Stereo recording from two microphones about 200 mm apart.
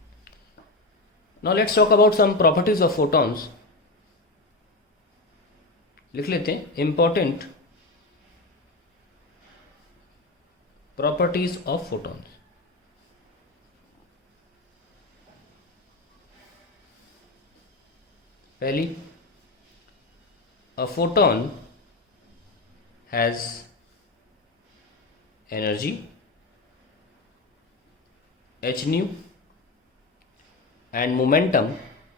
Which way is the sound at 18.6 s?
50° left (ahead or behind).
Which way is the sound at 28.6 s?
50° left (ahead or behind).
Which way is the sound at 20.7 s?
50° left (ahead or behind).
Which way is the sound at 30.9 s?
45° left (ahead or behind).